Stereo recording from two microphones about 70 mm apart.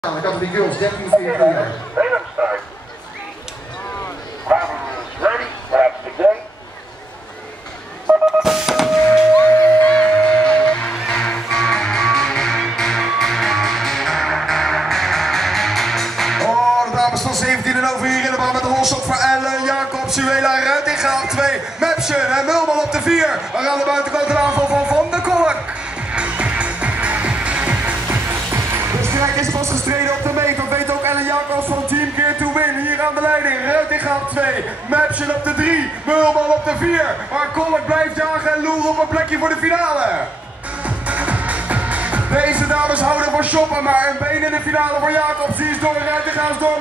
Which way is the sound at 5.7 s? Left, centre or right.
Centre.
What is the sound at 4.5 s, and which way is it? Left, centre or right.
Bow-wow, right.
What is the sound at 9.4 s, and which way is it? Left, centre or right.
Music, left.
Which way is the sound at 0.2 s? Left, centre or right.
Left.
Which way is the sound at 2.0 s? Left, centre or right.
Centre.